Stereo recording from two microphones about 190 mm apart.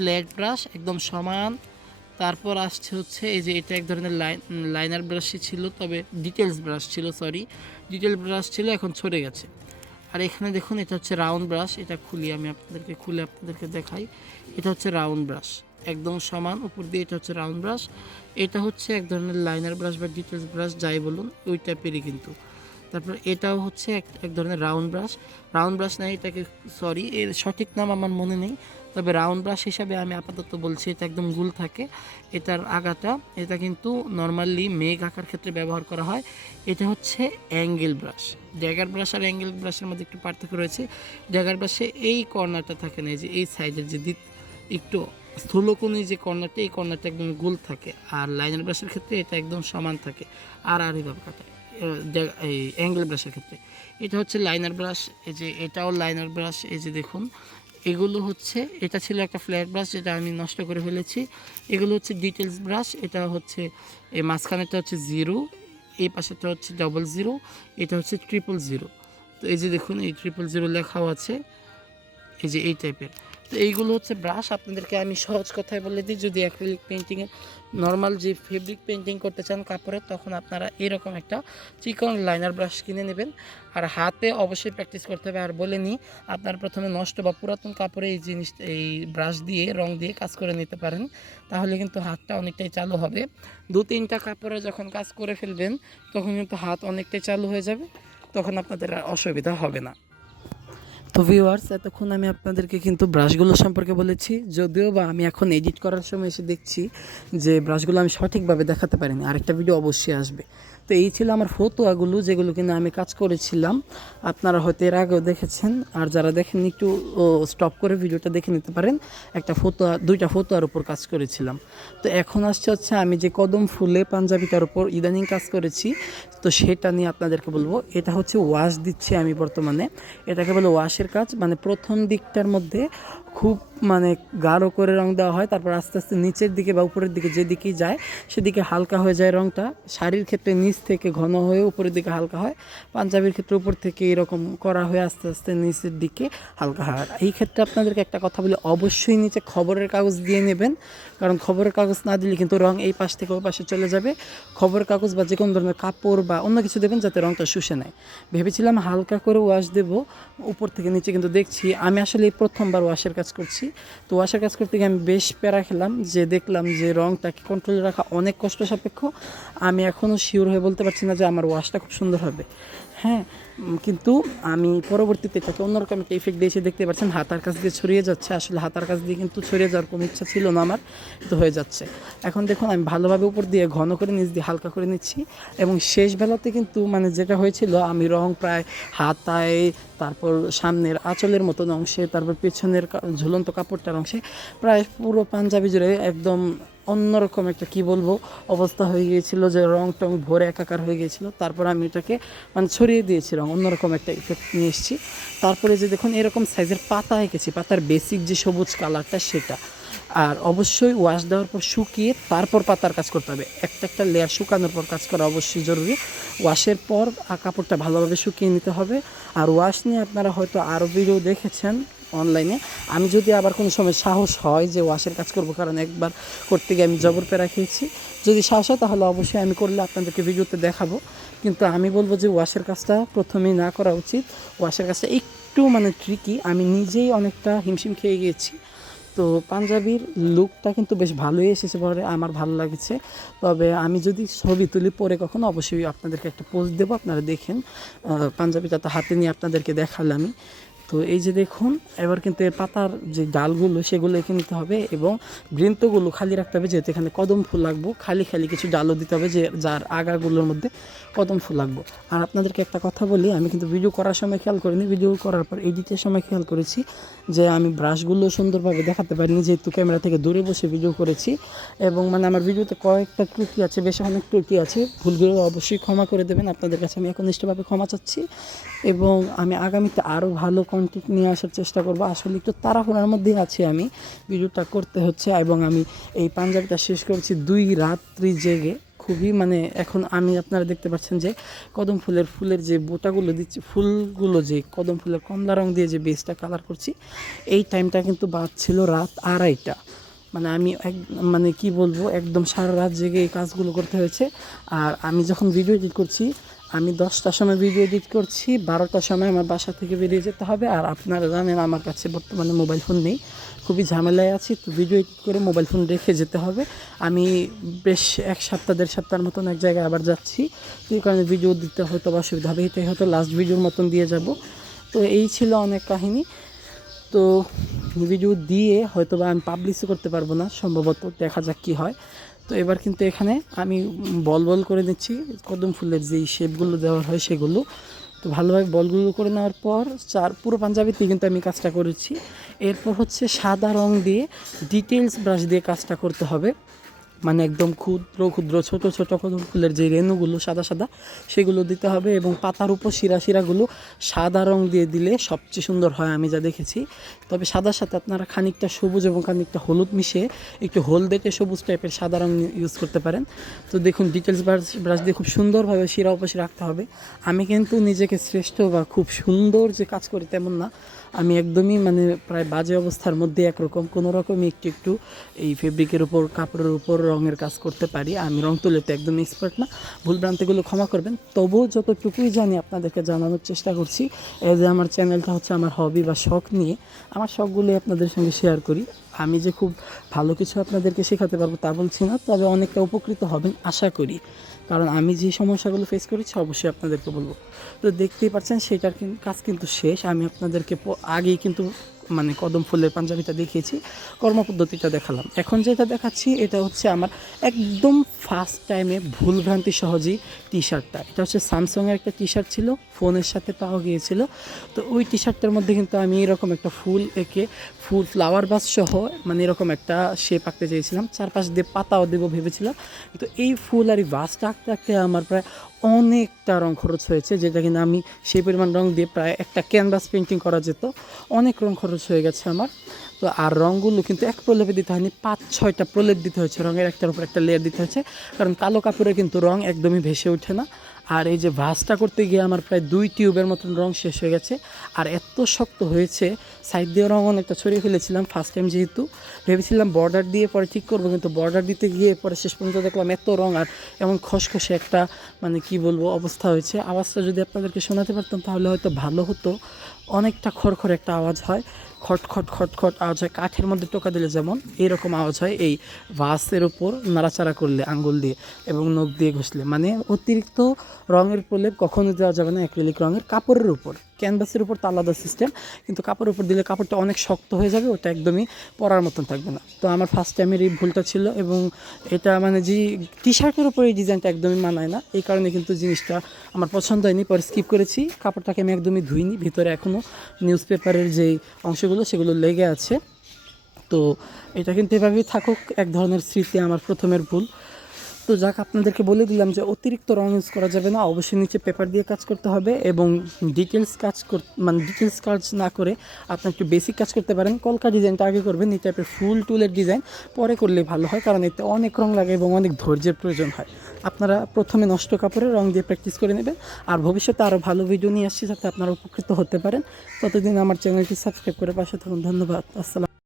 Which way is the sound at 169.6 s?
10° right (ahead or behind).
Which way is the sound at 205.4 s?
15° right (ahead or behind).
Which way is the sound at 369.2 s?
20° left (ahead or behind).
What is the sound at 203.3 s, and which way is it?
Speech, 20° left (ahead or behind).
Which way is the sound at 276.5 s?
35° left (ahead or behind).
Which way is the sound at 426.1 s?
Centre (ahead or behind).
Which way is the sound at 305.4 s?
20° left (ahead or behind).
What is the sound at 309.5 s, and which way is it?
Speech, 5° right (ahead or behind).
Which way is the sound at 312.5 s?
15° left (ahead or behind).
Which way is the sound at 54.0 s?
5° right (ahead or behind).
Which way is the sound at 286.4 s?
15° left (ahead or behind).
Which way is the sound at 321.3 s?
5° left (ahead or behind).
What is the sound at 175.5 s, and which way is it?
Speech, 20° left (ahead or behind).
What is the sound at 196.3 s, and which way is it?
Speech, 5° left (ahead or behind).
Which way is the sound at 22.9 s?
15° right (ahead or behind).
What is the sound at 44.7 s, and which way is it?
Speech, 20° right (ahead or behind).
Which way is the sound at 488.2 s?
5° left (ahead or behind).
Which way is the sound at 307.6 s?
5° left (ahead or behind).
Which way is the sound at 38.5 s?
15° right (ahead or behind).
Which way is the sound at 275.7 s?
50° left (ahead or behind).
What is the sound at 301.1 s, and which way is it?
Speech, 25° left (ahead or behind).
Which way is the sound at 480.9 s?
Centre (ahead or behind).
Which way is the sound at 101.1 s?
55° right (ahead or behind).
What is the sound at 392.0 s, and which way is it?
Speech, 25° left (ahead or behind).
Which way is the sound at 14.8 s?
10° right (ahead or behind).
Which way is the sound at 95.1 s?
Centre (ahead or behind).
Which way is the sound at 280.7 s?
20° left (ahead or behind).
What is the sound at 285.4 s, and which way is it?
Speech, 35° left (ahead or behind).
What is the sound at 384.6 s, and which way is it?
Speech, 15° left (ahead or behind).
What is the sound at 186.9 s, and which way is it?
Speech, 10° right (ahead or behind).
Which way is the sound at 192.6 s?
5° right (ahead or behind).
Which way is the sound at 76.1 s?
20° right (ahead or behind).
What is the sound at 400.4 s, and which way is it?
Speech, 10° left (ahead or behind).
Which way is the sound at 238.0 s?
Centre (ahead or behind).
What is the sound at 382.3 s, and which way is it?
Speech, 20° left (ahead or behind).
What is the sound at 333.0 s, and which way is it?
Speech, 5° right (ahead or behind).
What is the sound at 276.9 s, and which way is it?
Speech, 25° left (ahead or behind).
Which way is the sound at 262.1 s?
25° left (ahead or behind).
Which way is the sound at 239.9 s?
20° left (ahead or behind).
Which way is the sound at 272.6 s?
5° left (ahead or behind).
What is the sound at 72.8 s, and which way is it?
Speech, 10° right (ahead or behind).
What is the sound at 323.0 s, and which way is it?
Speech, centre (ahead or behind).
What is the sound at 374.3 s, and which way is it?
Speech, 10° left (ahead or behind).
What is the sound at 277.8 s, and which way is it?
Speech, 20° left (ahead or behind).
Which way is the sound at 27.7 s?
20° right (ahead or behind).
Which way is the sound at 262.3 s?
35° left (ahead or behind).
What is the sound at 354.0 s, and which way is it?
Speech, centre (ahead or behind).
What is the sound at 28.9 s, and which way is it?
Speech, 10° right (ahead or behind).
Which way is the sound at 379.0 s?
15° left (ahead or behind).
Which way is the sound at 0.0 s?
5° right (ahead or behind).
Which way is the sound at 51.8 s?
10° right (ahead or behind).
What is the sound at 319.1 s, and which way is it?
Speech, 15° left (ahead or behind).